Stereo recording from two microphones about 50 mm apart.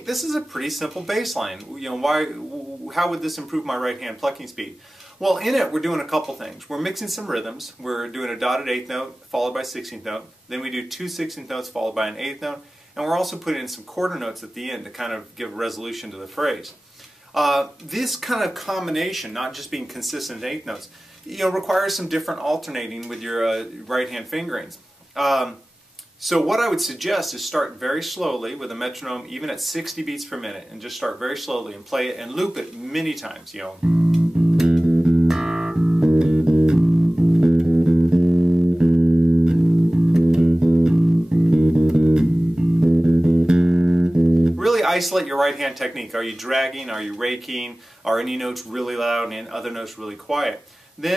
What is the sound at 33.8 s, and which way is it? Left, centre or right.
Speech, centre.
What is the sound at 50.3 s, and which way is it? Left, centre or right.
Speech, centre.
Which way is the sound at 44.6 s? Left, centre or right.
Centre.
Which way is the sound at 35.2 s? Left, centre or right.
Centre.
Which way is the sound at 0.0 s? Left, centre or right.
Centre.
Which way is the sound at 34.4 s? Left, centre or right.
Centre.